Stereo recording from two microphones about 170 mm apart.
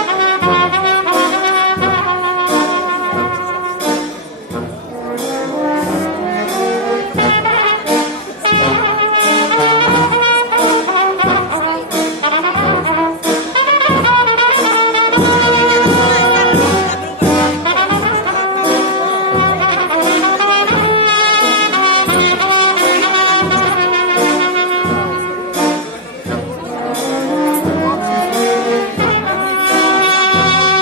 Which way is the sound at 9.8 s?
30° right (ahead or behind).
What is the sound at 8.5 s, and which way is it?
Music, 30° right (ahead or behind).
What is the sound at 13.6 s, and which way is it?
Music, 30° right (ahead or behind).